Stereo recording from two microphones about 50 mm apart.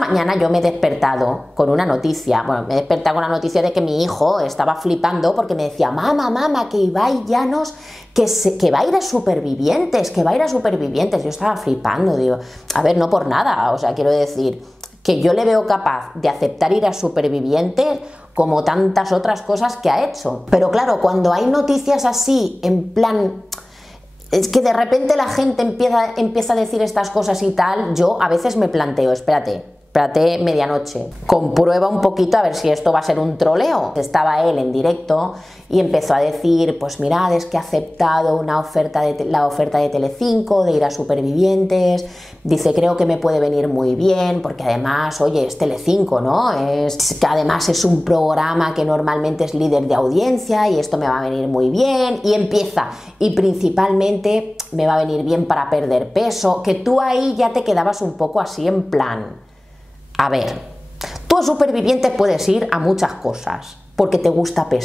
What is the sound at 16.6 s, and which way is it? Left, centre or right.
A woman's voice, centre.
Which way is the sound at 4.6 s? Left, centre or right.
Centre.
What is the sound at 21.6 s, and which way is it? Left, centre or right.
A woman's voice, centre.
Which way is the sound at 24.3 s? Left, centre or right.
Centre.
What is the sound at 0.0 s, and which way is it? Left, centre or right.
A woman's voice, centre.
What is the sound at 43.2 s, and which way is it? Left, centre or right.
Speech, centre.